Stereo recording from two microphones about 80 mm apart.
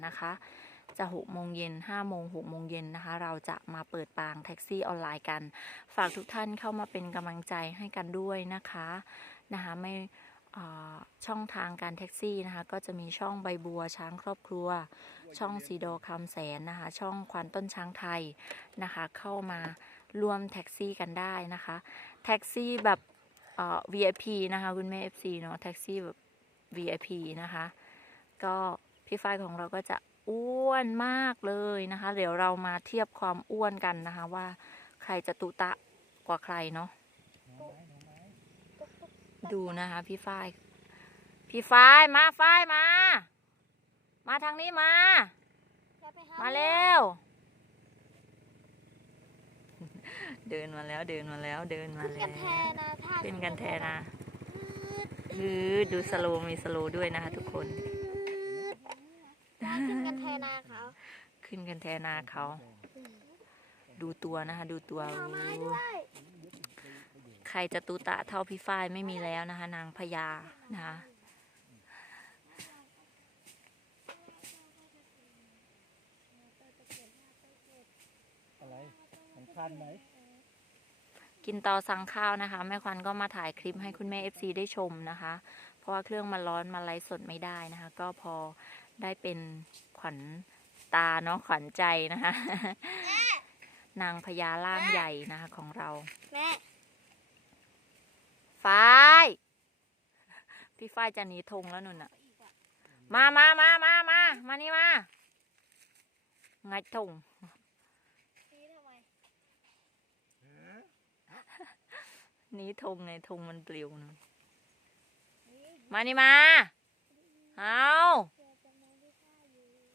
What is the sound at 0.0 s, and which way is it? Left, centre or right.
A woman's voice, left.